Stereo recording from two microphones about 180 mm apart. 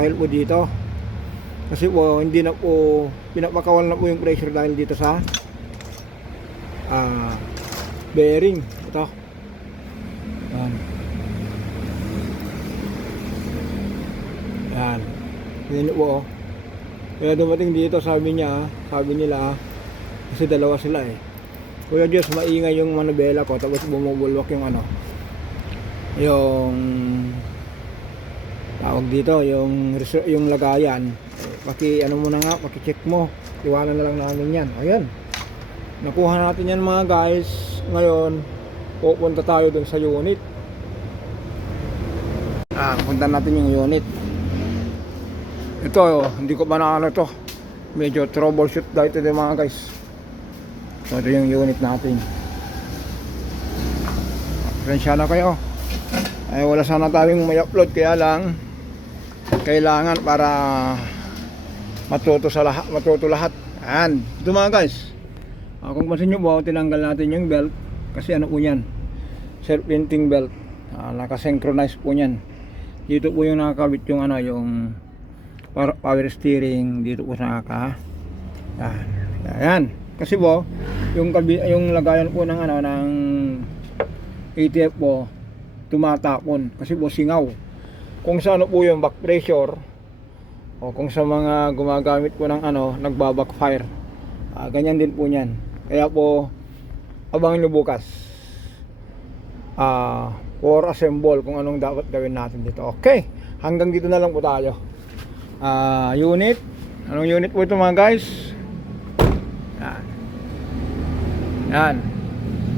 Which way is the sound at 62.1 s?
5° right (ahead or behind).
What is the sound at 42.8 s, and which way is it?
Speech, 15° right (ahead or behind).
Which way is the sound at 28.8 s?
40° right (ahead or behind).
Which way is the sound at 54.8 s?
5° left (ahead or behind).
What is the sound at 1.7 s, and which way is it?
Speech, 50° right (ahead or behind).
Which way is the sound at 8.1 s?
40° right (ahead or behind).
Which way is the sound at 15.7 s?
35° right (ahead or behind).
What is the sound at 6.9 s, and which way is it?
Speech, 50° right (ahead or behind).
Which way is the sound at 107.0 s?
Centre (ahead or behind).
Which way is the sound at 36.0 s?
45° right (ahead or behind).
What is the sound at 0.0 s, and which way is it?
Speech, 50° right (ahead or behind).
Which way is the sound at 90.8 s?
5° right (ahead or behind).